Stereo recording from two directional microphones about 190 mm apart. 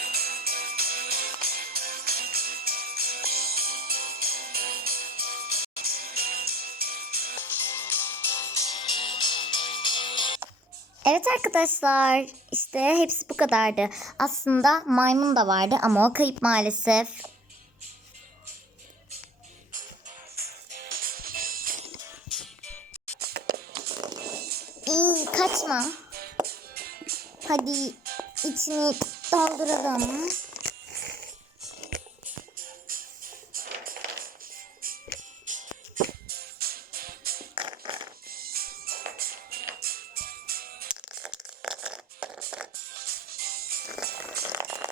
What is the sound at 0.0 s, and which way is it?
Music, 55° right (ahead or behind).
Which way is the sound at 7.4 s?
10° left (ahead or behind).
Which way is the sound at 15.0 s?
15° right (ahead or behind).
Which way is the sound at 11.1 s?
10° right (ahead or behind).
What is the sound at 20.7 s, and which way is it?
Music, 50° right (ahead or behind).